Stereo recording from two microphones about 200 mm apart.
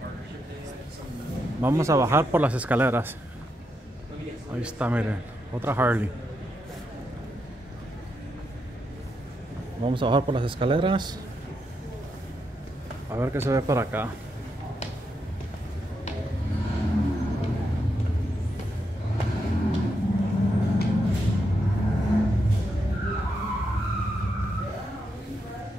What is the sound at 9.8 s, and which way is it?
Speech, 25° right (ahead or behind).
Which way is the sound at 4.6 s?
5° right (ahead or behind).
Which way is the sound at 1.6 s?
15° right (ahead or behind).